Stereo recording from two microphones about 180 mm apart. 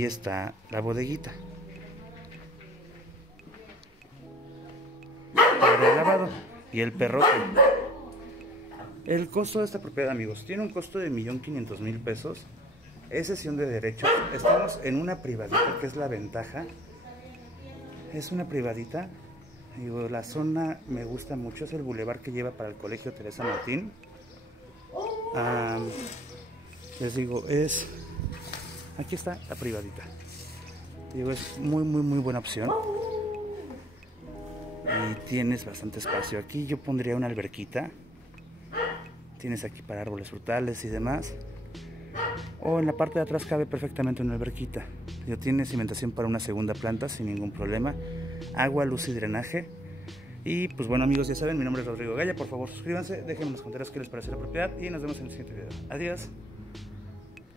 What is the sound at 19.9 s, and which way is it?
Speech, 15° right (ahead or behind).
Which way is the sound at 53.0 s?
20° right (ahead or behind).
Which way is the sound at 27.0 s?
25° right (ahead or behind).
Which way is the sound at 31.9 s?
35° right (ahead or behind).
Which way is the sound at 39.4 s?
20° right (ahead or behind).